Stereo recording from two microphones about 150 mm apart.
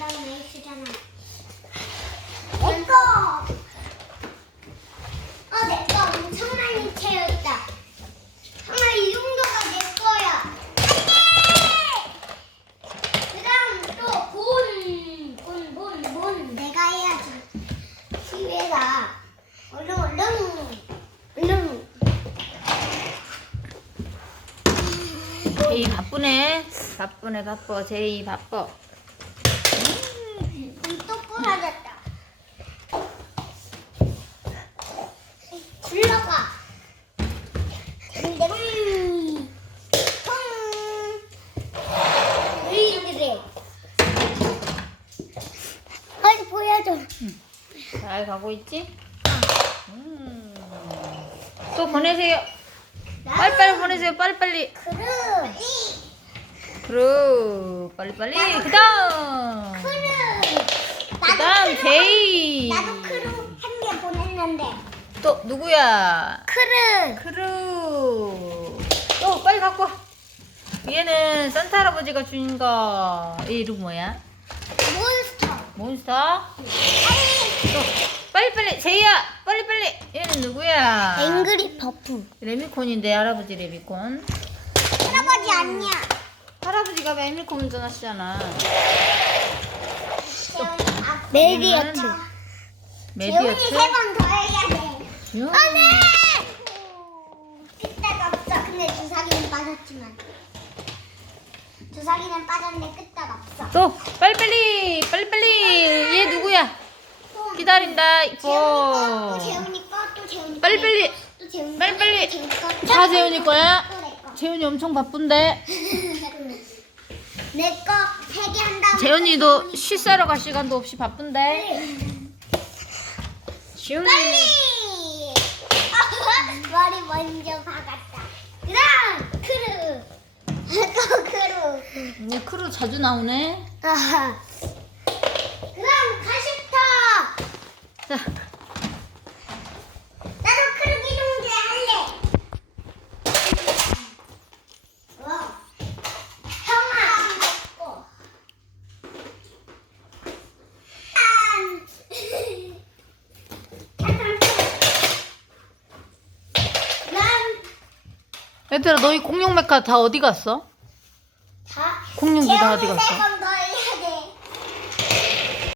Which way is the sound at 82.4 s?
5° left (ahead or behind).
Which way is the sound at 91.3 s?
50° left (ahead or behind).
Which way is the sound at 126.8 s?
10° right (ahead or behind).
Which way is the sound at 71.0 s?
10° right (ahead or behind).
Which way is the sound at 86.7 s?
15° right (ahead or behind).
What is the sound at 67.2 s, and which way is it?
Speech, 15° right (ahead or behind).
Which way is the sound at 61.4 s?
5° right (ahead or behind).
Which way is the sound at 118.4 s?
55° left (ahead or behind).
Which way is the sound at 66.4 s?
10° left (ahead or behind).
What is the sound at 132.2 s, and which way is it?
Speech, 25° right (ahead or behind).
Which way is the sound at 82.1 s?
40° left (ahead or behind).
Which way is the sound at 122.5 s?
45° left (ahead or behind).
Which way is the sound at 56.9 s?
Centre (ahead or behind).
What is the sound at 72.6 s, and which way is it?
Speech, 10° right (ahead or behind).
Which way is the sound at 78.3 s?
Centre (ahead or behind).